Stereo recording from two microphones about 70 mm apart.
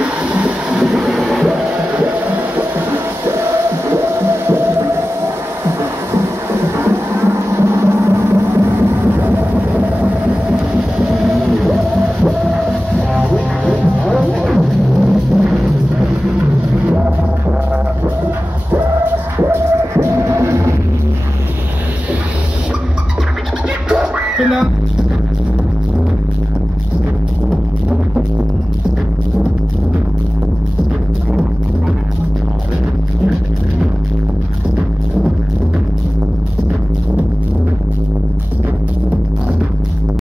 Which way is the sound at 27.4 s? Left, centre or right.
Centre.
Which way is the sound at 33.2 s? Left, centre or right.
Centre.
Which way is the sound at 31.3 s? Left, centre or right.
Centre.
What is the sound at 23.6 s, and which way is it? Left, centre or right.
Music, centre.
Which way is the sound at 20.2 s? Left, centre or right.
Right.